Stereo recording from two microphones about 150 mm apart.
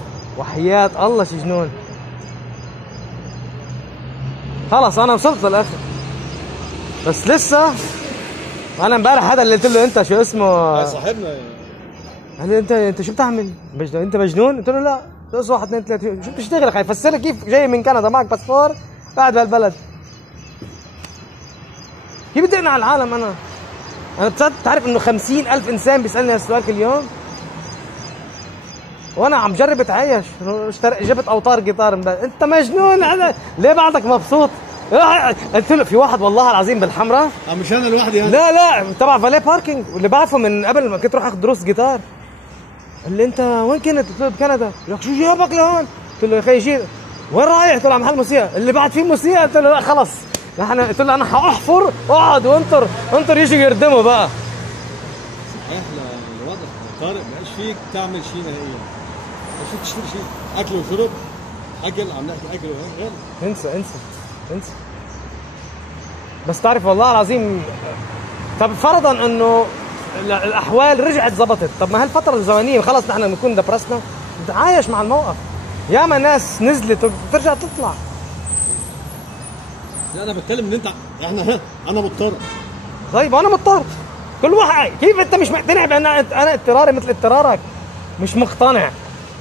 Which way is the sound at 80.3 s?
40° left (ahead or behind).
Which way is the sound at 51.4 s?
50° left (ahead or behind).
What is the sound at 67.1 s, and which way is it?
Speech, 45° left (ahead or behind).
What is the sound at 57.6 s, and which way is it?
A man's voice, 40° left (ahead or behind).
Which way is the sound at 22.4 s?
40° left (ahead or behind).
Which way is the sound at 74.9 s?
30° left (ahead or behind).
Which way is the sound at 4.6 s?
40° left (ahead or behind).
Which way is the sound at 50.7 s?
35° left (ahead or behind).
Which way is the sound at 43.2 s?
55° left (ahead or behind).